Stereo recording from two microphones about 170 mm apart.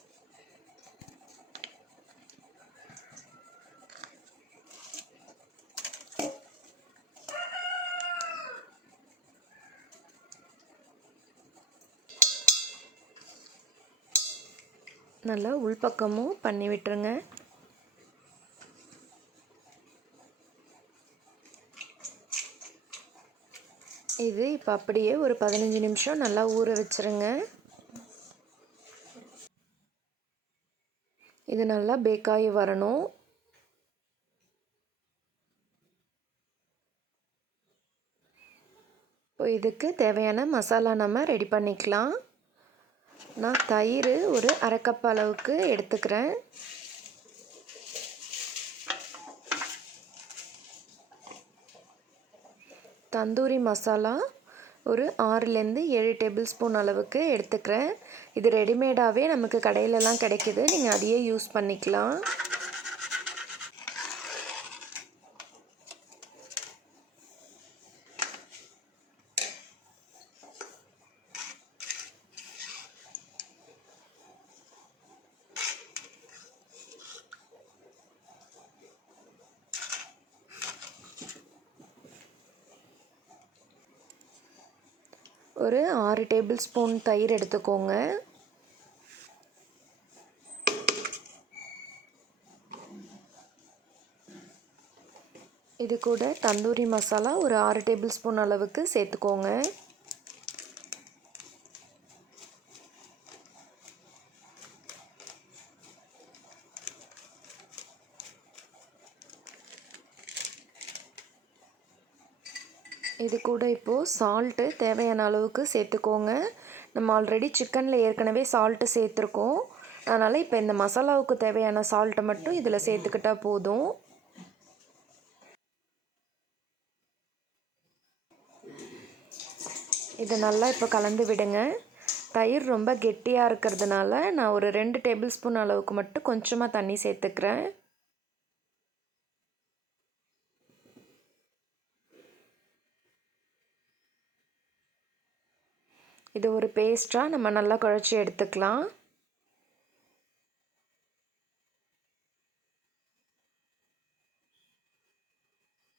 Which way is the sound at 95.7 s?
20° right (ahead or behind).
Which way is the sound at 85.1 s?
15° right (ahead or behind).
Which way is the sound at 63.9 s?
Centre (ahead or behind).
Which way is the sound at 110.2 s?
80° right.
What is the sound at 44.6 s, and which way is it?
Speech, 15° right (ahead or behind).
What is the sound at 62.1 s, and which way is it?
Scratch, centre (ahead or behind).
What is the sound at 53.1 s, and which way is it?
Speech, 15° right (ahead or behind).